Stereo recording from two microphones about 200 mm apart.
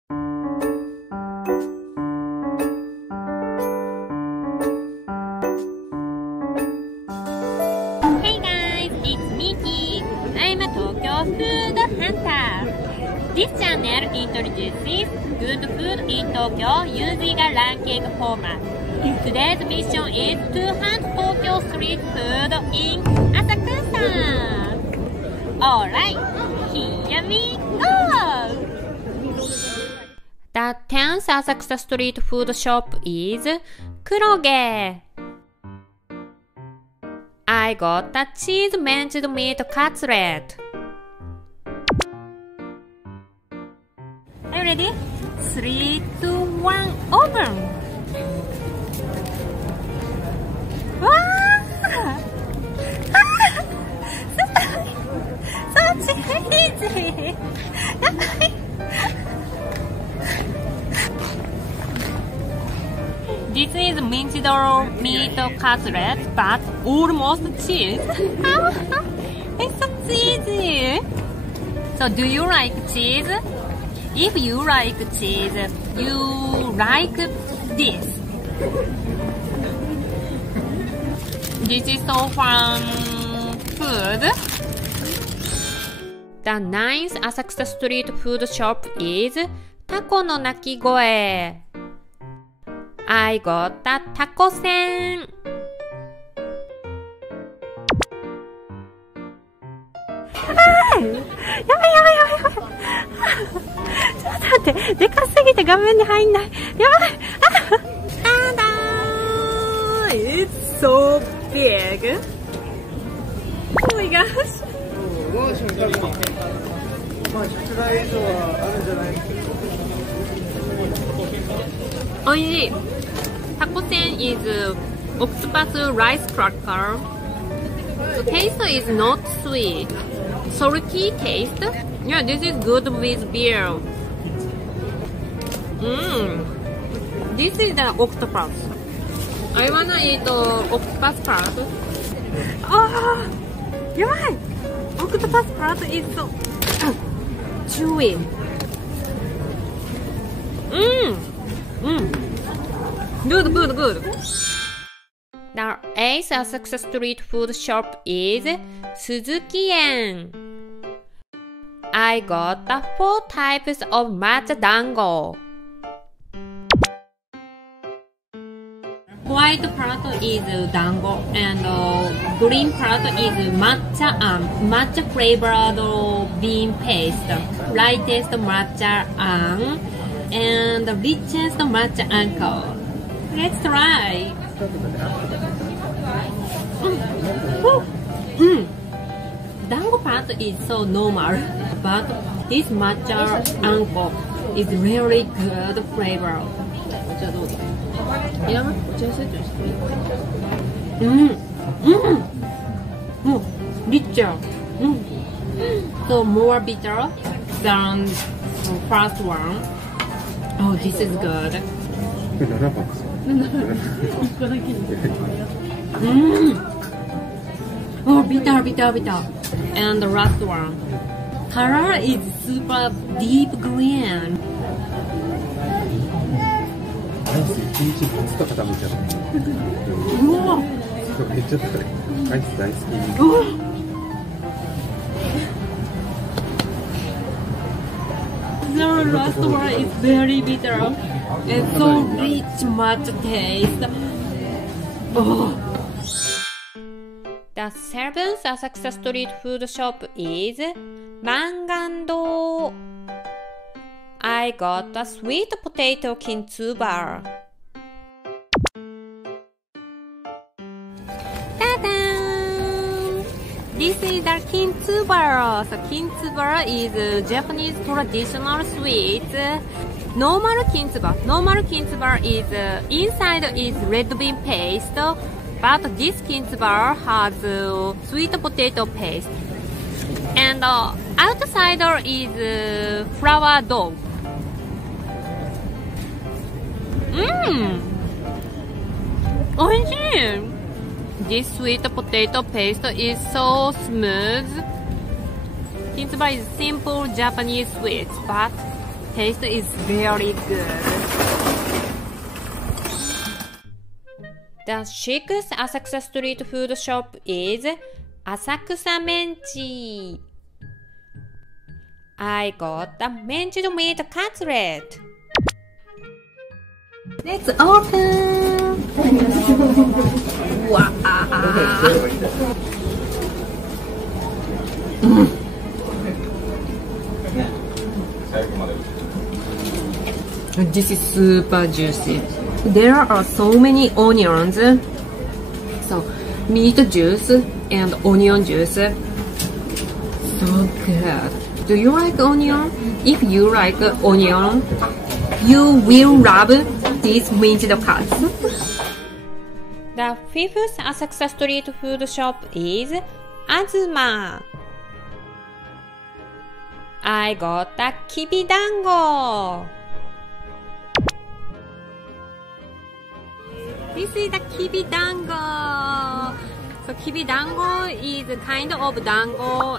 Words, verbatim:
This channel introduces good food in Tokyo using a ranking format. Today's mission is to hunt Tokyo street food in Asakusa. Alright, here we go! The tenth Asakusa street food shop is Kuroge. I got a cheese minced meat cutlet. Are you ready? Three, two, one, open! Wow! So cheesy! This is minced meat cutlet, but almost cheese. It's so cheesy! So do you like cheese? If you like cheese, you like this. This is so fun food. The ninth Asakusa street food shop is Taco no Nakigoe. I got a taco sen. Yummy, yummy, yummy. でかすぎて画面に入んない。やばい。ただー It's so big. Oh my gosh. まあひゃくだい以上はあるんじゃないですか。おいしい。タコせん is octopus rice cracker. The taste is not sweet. Salty taste. Yeah, this is good with beer. Mmm. This is the octopus. I wanna eat uh, octopus part. Oh, yeah. Octopus part is so chewy. Mmm. Mmm. Good, good, good. The eighth Asakusa street food shop is Suzuki-en. I got the four types of matcha dango. White part is dango and uh, green part is matcha um, matcha flavored bean paste, lightest matcha an, and the richest matcha anchor. Let's try. Mm. Mm. Dango part is so normal, but this matcha anko is really good flavor. Mm, mm, mm, richer, mm. So more bitter than the first one. Oh, this is good. mm. Oh, bitter, bitter, bitter. And the last one. Color is super deep green. Oh. The last one is very bitter and so rich matcha taste. Oh. The seventh Asakusa street food shop is Mangando. I got a sweet potato kintsubar. Ta-da! This is the kintsubar. So kintsubar is a Japanese traditional sweet. Normal kintsubar. Normal kintsubar is uh, inside is red bean paste, but this kintsubar has uh, sweet potato paste. And uh, outside is uh, flour dough. Mmm! Oishii! This sweet potato paste is so smooth. Kintsubar is simple Japanese sweet, but taste is very good. The sixth Asakusa street food shop is Asakusa Menchi. I got the menchi meat cutlet. Let's open! Wow! Mm. This is super juicy. There are so many onions. So, meat juice and onion juice. So good. Do you like onion? If you like onion, you will love this minced cuts. The fifth Asakusa street food shop is Azuma. I got the kibidango. This is the kibidango. So kibidango is a kind of dango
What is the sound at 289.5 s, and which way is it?
A woman's voice, centre (ahead or behind).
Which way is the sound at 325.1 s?
15° left (ahead or behind).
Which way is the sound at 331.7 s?
Centre (ahead or behind).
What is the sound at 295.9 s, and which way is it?
A woman's voice, centre (ahead or behind).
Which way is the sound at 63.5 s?
Centre (ahead or behind).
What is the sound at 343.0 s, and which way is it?
Speech, centre (ahead or behind).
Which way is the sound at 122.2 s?
5° right (ahead or behind).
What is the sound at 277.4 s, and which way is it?
A woman's voice, 5° right (ahead or behind).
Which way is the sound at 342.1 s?
15° left (ahead or behind).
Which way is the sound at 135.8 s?
Centre (ahead or behind).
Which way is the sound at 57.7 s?
10° left (ahead or behind).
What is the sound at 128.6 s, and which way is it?
A woman's voice, 5° right (ahead or behind).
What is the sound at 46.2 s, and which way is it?
Music, 10° left (ahead or behind).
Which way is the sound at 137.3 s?
15° right (ahead or behind).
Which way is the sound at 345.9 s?
15° left (ahead or behind).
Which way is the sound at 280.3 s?
Centre (ahead or behind).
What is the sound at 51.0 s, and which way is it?
Music, 10° left (ahead or behind).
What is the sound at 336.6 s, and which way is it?
Speech, centre (ahead or behind).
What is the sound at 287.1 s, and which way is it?
A woman's voice, centre (ahead or behind).